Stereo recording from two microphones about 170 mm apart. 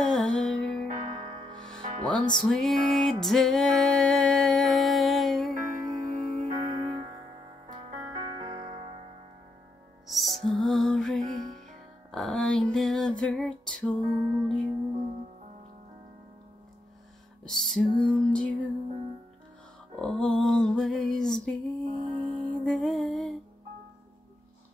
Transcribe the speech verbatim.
one sweet day. Sorry I never told you, assumed you'd always be there.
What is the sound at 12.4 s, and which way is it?
Music, 5° left (ahead or behind).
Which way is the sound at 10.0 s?
Centre (ahead or behind).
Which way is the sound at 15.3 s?
45° right (ahead or behind).